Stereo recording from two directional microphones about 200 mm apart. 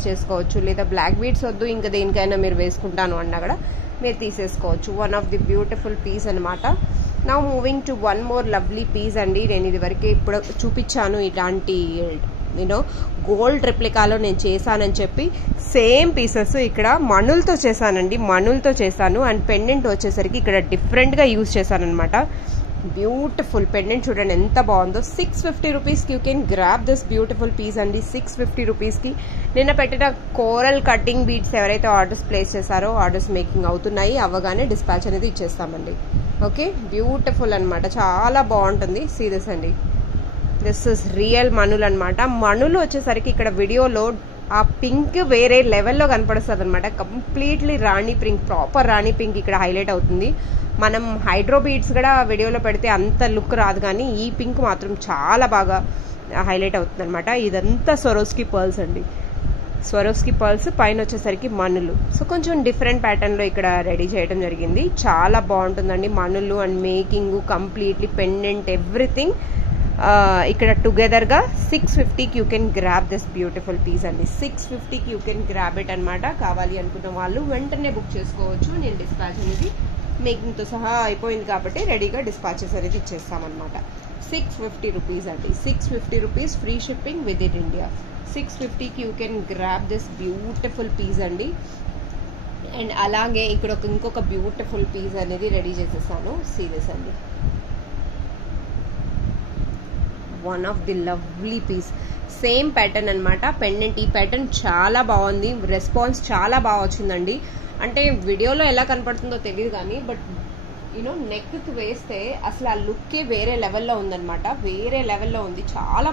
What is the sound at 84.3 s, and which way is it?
Speech, 25° right (ahead or behind).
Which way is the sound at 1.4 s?
5° right (ahead or behind).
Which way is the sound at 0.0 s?
5° left (ahead or behind).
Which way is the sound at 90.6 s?
20° right (ahead or behind).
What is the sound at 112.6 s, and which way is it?
A woman's voice, 20° right (ahead or behind).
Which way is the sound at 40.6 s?
5° left (ahead or behind).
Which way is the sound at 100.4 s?
10° right (ahead or behind).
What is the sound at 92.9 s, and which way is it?
A woman's voice, 30° right (ahead or behind).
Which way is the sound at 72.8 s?
10° left (ahead or behind).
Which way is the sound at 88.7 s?
35° right (ahead or behind).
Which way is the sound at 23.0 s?
15° left (ahead or behind).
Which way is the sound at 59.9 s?
5° left (ahead or behind).